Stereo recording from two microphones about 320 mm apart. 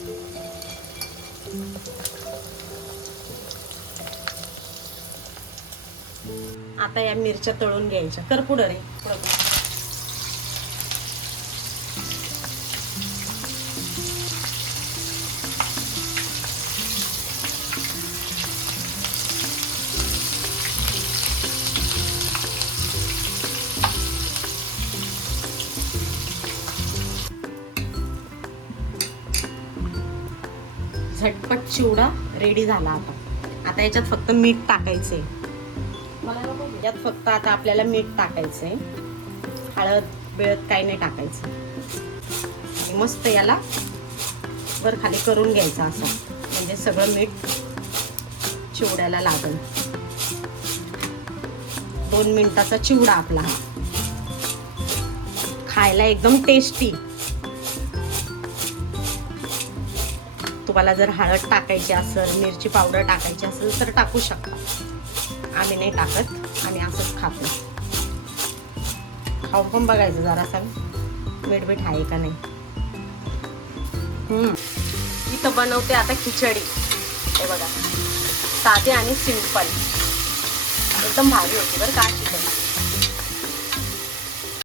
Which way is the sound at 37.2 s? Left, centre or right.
Right.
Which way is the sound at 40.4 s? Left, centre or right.
Right.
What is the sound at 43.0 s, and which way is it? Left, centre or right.
Speech, right.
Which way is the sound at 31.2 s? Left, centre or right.
Right.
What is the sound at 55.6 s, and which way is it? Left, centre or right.
Speech, right.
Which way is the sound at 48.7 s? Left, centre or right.
Right.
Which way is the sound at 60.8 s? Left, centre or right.
Right.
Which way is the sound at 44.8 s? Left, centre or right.
Right.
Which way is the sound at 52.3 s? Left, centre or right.
Right.